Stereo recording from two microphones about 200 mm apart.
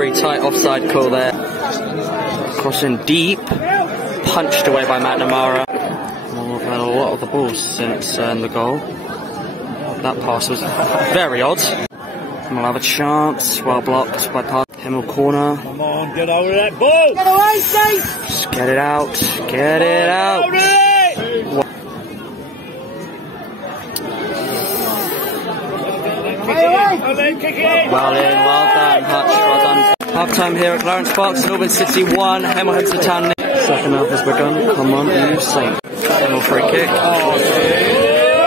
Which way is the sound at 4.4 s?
Centre (ahead or behind).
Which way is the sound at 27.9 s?
Centre (ahead or behind).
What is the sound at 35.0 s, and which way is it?
Speech, 55° right (ahead or behind).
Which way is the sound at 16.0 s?
45° left (ahead or behind).